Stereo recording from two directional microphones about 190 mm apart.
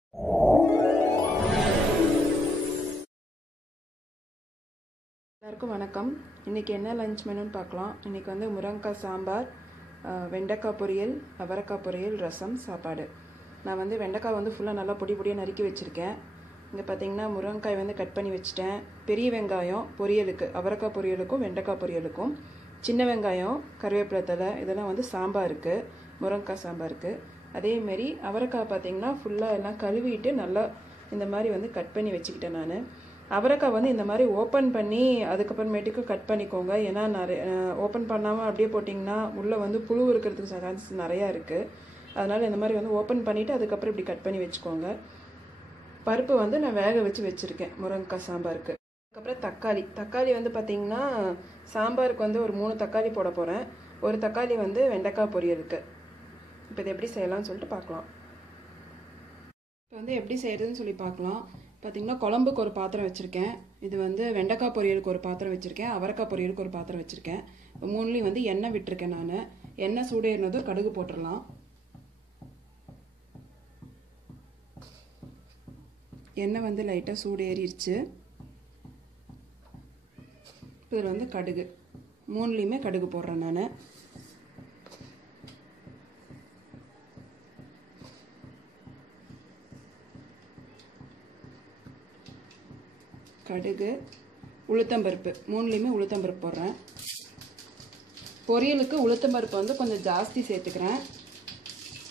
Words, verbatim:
எல்லாருக்கும் வணக்கம். இன்றைக்கி என்ன லஞ்ச் மெனுன்னு பார்க்கலாம். இன்றைக்கி வந்து முருங்கைக்காய் சாம்பார், வெண்டைக்காய் பொரியல், அவரைக்காய் பொரியல், ரசம், சாப்பாடு. நான் வந்து வெண்டைக்காய் வந்து ஃபுல்லாக நல்லா பொடி பொடியாக நறுக்கி வச்சுருக்கேன். இங்கே பார்த்தீங்கன்னா முருங்கைக்காய் வந்து கட் பண்ணி வச்சுட்டேன். பெரிய வெங்காயம் பொரியலுக்கு, அவரைக்காய் பொரியலுக்கும் வெண்டைக்காய் பொரியலுக்கும், சின்ன வெங்காயம், கருவேப்பிலை தழை, இதெல்லாம் வந்து சாம்பாருக்கு, முருங்கைக்காய் சாம்பாருக்கு. அதேமாரி அவரைக்காய் பார்த்தீங்கன்னா ஃபுல்லாக எல்லாம் கழுவிட்டு நல்லா இந்த மாதிரி வந்து கட் பண்ணி வச்சுக்கிட்டேன். நான் அவரைக்காய் வந்து இந்த மாதிரி ஓப்பன் பண்ணி அதுக்கப்புறமேட்டுக்கு கட் பண்ணிக்கோங்க. ஏன்னா நிறைய ஓப்பன் பண்ணாமல் அப்படியே போட்டிங்கன்னா உள்ளே வந்து புழு இருக்கிறதுக்கு சான்சஸ் நிறையா இருக்குது. அதனால் இந்த மாதிரி வந்து ஓப்பன் பண்ணிவிட்டு அதுக்கப்புறம் இப்படி கட் பண்ணி வச்சுக்கோங்க. பருப்பு வந்து நான் வேக வச்சு வச்சுருக்கேன் முருங்கைக்காய் சாம்பாருக்கு. அதுக்கப்புறம் தக்காளி தக்காளி வந்து பார்த்திங்கன்னா சாம்பாருக்கு வந்து ஒரு மூணு தக்காளி போட போகிறேன். ஒரு தக்காளி வந்து வெண்டைக்காய் பொரியலுக்கு. இப்போ இதை எப்படி செய்யலாம்னு சொல்லிட்டு பார்க்கலாம். இப்போ வந்து எப்படி செய்கிறதுன்னு சொல்லி பார்க்கலாம். பார்த்திங்கன்னா குழம்புக்கு ஒரு பாத்திரம் வச்சுருக்கேன். இது வந்து வெண்டைக்காய் பொரியலுக்கு ஒரு பாத்திரம் வச்சுருக்கேன், அவரைக்காய் பொரியலுக்கு ஒரு பாத்திரம் வச்சுருக்கேன். மூணுலேயும் வந்து எண்ணெய் விட்டுருக்கேன். நான் எண்ணெய் சூடேறினதும் கடுகு போட்டுடலாம். எண்ணெய் வந்து லைட்டாக சூடேறிடுச்சு. இதில் வந்து கடுகு, மூணுலேயுமே கடுகு போடுறேன் நான். கடுகு, உளுத்தம்பருப்பு, மூணுலேயுமே உளுத்தம்பருப்பு போடுறேன். பொரியலுக்கு உளுத்தம்பருப்பு வந்து கொஞ்சம் ஜாஸ்தி சேர்த்துக்கிறேன்.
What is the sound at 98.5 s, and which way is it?
Speech, 40° right (ahead or behind).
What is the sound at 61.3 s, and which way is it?
Speech, 40° right (ahead or behind).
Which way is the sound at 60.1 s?
40° right (ahead or behind).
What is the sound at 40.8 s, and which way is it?
A woman's voice, 5° right (ahead or behind).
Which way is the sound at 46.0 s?
10° right (ahead or behind).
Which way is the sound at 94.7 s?
45° right (ahead or behind).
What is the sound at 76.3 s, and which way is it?
Speech, 55° right (ahead or behind).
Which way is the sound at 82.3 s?
40° right (ahead or behind).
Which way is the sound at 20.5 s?
5° right (ahead or behind).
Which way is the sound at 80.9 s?
45° right (ahead or behind).